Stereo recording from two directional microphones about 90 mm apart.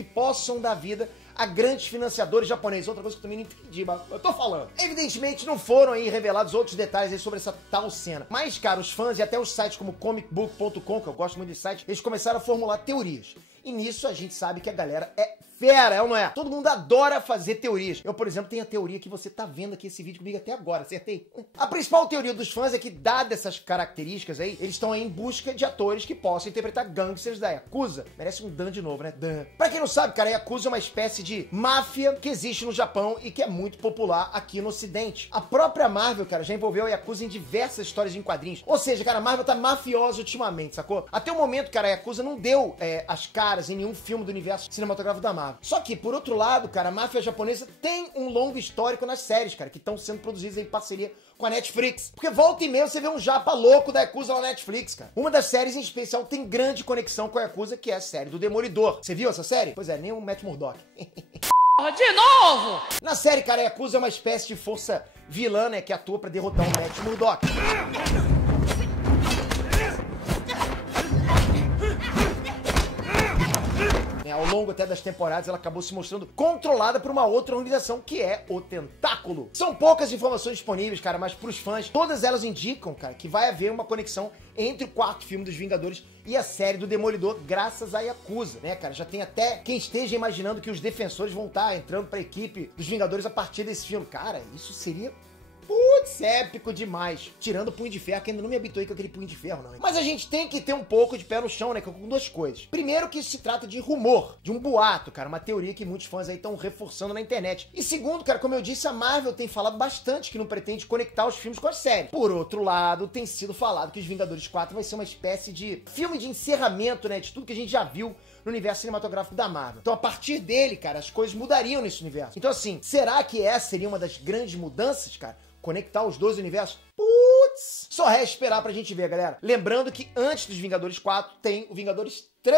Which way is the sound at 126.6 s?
35° left (ahead or behind).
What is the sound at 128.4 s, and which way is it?
Speech, 60° left (ahead or behind).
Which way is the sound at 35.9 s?
50° left (ahead or behind).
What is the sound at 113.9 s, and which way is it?
Speech, 55° left (ahead or behind).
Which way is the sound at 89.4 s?
45° left (ahead or behind).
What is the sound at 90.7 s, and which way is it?
Speech, 10° left (ahead or behind).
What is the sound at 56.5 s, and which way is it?
Speech, 25° left (ahead or behind).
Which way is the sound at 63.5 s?
90° left.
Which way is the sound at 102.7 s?
55° left (ahead or behind).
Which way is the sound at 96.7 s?
45° left (ahead or behind).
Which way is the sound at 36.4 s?
25° left (ahead or behind).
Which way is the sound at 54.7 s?
40° left (ahead or behind).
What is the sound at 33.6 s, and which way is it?
Speech, 40° left (ahead or behind).